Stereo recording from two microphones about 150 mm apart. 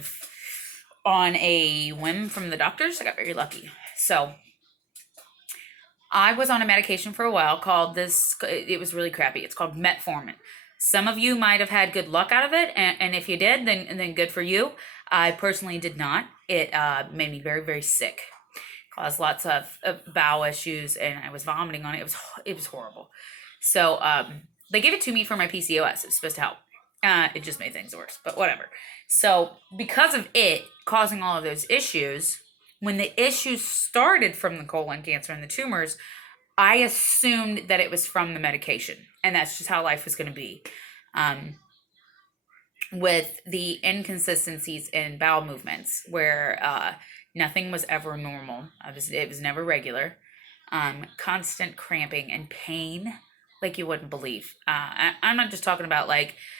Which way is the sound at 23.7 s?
40° left (ahead or behind).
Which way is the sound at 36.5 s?
45° left (ahead or behind).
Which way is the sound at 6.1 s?
40° left (ahead or behind).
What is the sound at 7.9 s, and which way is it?
Speech, 40° left (ahead or behind).